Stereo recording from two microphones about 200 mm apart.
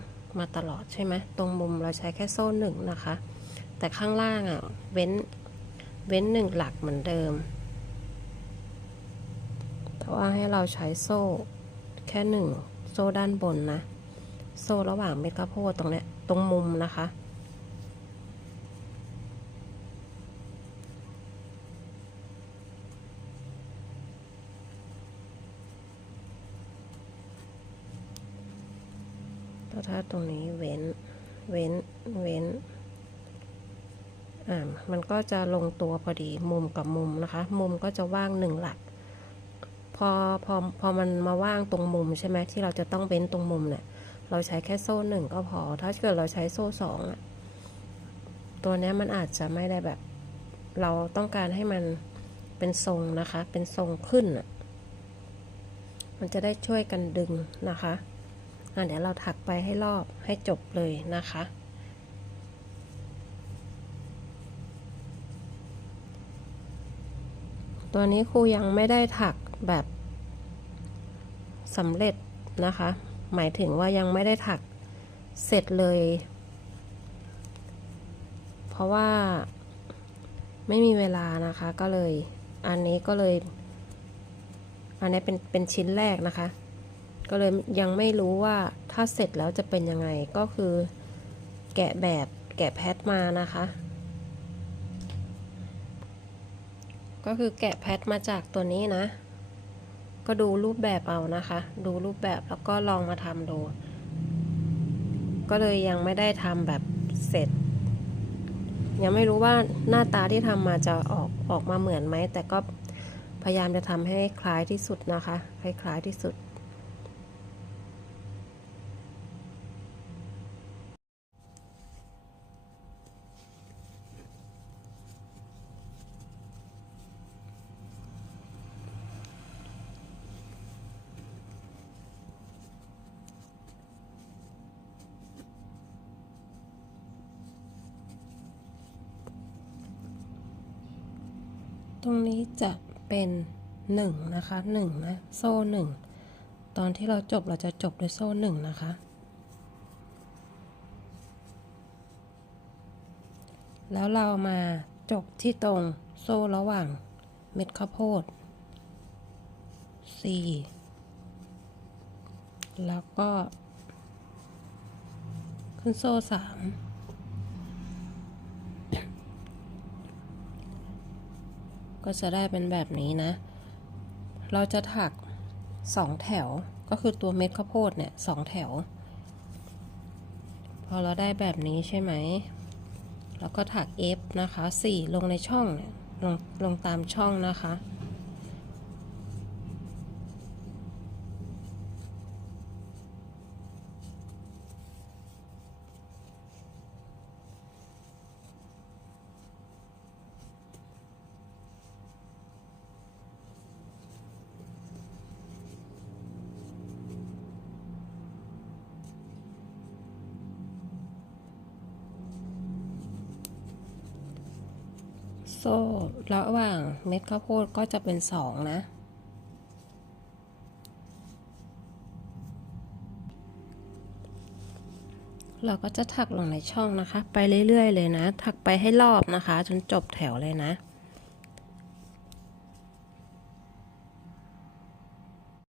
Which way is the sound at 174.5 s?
30° left (ahead or behind).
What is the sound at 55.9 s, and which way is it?
Speech, 15° left (ahead or behind).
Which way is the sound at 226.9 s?
35° left (ahead or behind).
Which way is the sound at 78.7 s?
15° left (ahead or behind).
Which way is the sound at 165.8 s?
30° left (ahead or behind).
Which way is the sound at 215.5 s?
30° left (ahead or behind).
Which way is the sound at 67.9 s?
20° left (ahead or behind).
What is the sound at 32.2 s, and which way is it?
Speech, 10° left (ahead or behind).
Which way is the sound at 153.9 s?
25° left (ahead or behind).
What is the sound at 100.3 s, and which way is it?
Speech, 10° left (ahead or behind).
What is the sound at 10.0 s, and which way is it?
A woman's voice, 20° left (ahead or behind).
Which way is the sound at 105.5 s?
10° left (ahead or behind).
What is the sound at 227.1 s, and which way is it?
A woman's voice, 75° left (ahead or behind).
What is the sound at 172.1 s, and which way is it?
A woman's voice, 30° left (ahead or behind).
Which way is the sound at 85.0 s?
15° left (ahead or behind).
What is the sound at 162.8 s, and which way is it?
Speech, 25° left (ahead or behind).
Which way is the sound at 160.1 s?
25° left (ahead or behind).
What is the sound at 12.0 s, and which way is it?
A woman's voice, 15° left (ahead or behind).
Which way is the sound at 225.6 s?
25° left (ahead or behind).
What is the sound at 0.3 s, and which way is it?
A woman's voice, 5° left (ahead or behind).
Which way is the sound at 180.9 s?
30° left (ahead or behind).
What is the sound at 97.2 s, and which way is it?
A woman's voice, centre (ahead or behind).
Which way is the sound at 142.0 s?
30° left (ahead or behind).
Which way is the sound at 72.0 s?
10° left (ahead or behind).